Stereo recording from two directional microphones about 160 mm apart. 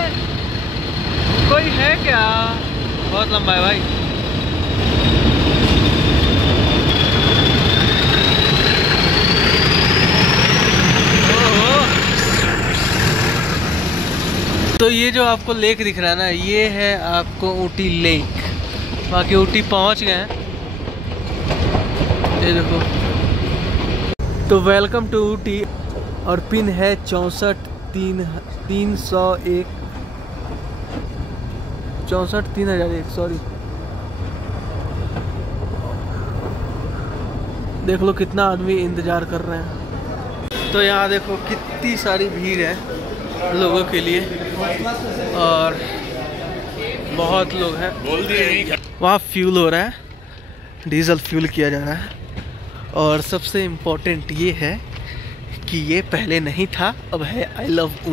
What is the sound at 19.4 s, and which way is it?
Speech, 10° right (ahead or behind).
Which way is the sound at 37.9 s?
5° right (ahead or behind).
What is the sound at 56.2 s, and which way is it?
Speech, 15° right (ahead or behind).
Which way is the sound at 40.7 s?
10° right (ahead or behind).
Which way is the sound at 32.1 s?
10° right (ahead or behind).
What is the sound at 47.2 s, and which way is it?
Speech, 5° right (ahead or behind).